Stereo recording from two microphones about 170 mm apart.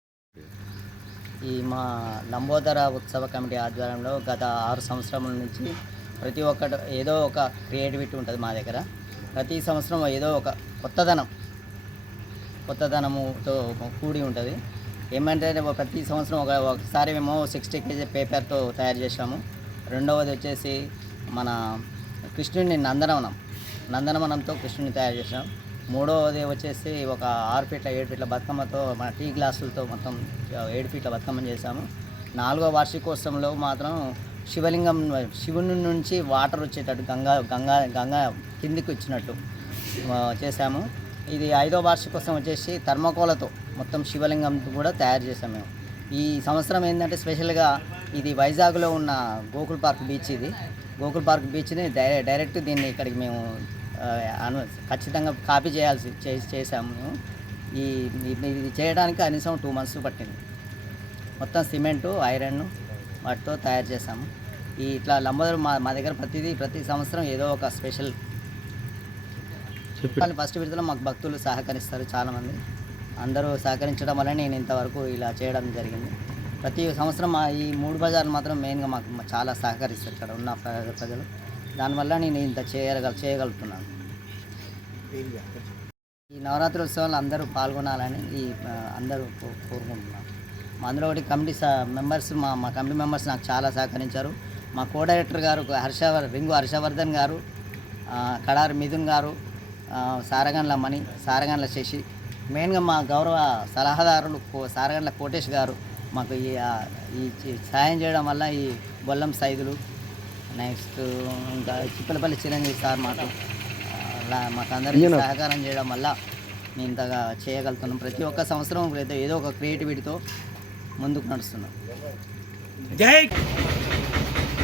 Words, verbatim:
ఈ మా లంబోదర ఉత్సవ కమిటీ ఆధ్వర్యంలో గత ఆరు సంవత్సరాల నుంచి ప్రతి ఒక్కటి ఏదో ఒక క్రియేటివిటీ ఉంటుంది మా దగ్గర. ప్రతి సంవత్సరం ఏదో ఒక కొత్తదనం కొత్తదనముతో కూడి ఉంటుంది. ఏమంటే ప్రతి సంవత్సరం ఒక ఒకసారి మేము సిక్స్టీ కేజీ పేపర్తో తయారు చేసాము. రెండవది వచ్చేసి మన కృష్ణుడిని నందనవనం నందనవనంతో కృష్ణుడిని తయారు చేసాం. మూడవది వచ్చేసి ఒక ఆరు ఫీట్ల ఏడు ఫీట్ల బతుకమ్మతో మన టీ గ్లాసులతో మొత్తం ఏడు ఫీట్ల బతుకమ్మని చేశాము. నాలుగో వార్షికోత్సవంలో మాత్రం శివలింగం శివుని నుంచి వాటర్ వచ్చేటట్టు గంగా గంగా గంగా కిందికి వచ్చినట్టు చేశాము. ఇది ఐదో వార్షికోత్సవం వచ్చేసి థర్మకోలతో మొత్తం శివలింగం కూడా తయారు చేసాము మేము. ఈ సంవత్సరం ఏంటంటే స్పెషల్గా ఇది వైజాగ్లో ఉన్న గోకుల్ పార్క్ బీచ్ ఇది గోకుల్ పార్క్ బీచ్ని డైరెక్ట్ దీన్ని ఇక్కడికి మేము అను ఖచ్చితంగా కాపీ చేయాల్సి చేసాము మేము. ఈ ఇది చేయడానికి కనీసం టూ మంత్స్ పట్టింది. మొత్తం సిమెంటు ఐరన్ వాటితో తయారు చేసాము. ఈ ఇట్లా లంబోదర మా మా దగ్గర ప్రతిదీ ప్రతి సంవత్సరం ఏదో ఒక స్పెషల్. ఫస్ట్ విడతలో మాకు భక్తులు సహకరిస్తారు చాలామంది. అందరూ సహకరించడం వల్ల నేను ఇంతవరకు ఇలా చేయడం జరిగింది. ప్రతి సంవత్సరం మా ఈ మూడు బజార్లు మాత్రం మెయిన్గా మాకు చాలా సహకరిస్తారు ఇక్కడ ఉన్న ప్రజలు. దానివల్ల నేను ఇంత చేయగల చేయగలుగుతున్నాను. ఈ నవరాత్రి ఉత్సవాలు అందరూ పాల్గొనాలని ఈ అందరూ కోరుకుంటున్నాను. అందులో ఒకటి కమిటీ మెంబర్స్ మా మా కమిటీ మెంబర్స్ నాకు చాలా సహకరించారు. మా కో డైరెక్టర్ గారు హర్షవర్ రింగు హర్షవర్ధన్ గారు, కడారి మిథున్ గారు, సారగండ్ల మణి, సారగండ్ల శశి, మెయిన్గా మా గౌరవ సలహాదారులు సారగండ్ల కోటేష్ గారు మాకు ఈ ఈ సాయం చేయడం వల్ల ఈ బొల్లం సైదులు, నెక్స్ట్ ఇంకా చిప్పలపల్లి చిరంజీవి సార్ మాకు మాకు అందరికీ సహకారం చేయడం వల్ల నేను ఇంతగా చేయగలుగుతున్నాం. ప్రతి ఒక్క సంవత్సరం ఏదో ఒక క్రియేటివిటీతో ముందుకు నడుస్తున్నాం. జై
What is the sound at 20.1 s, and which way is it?
Speech, 25° left (ahead or behind).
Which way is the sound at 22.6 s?
Centre (ahead or behind).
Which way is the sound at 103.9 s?
Centre (ahead or behind).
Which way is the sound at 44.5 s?
Centre (ahead or behind).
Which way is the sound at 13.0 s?
Centre (ahead or behind).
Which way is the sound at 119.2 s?
25° left (ahead or behind).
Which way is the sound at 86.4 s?
Centre (ahead or behind).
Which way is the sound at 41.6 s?
30° left (ahead or behind).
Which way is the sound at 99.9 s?
5° right (ahead or behind).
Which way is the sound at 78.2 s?
Centre (ahead or behind).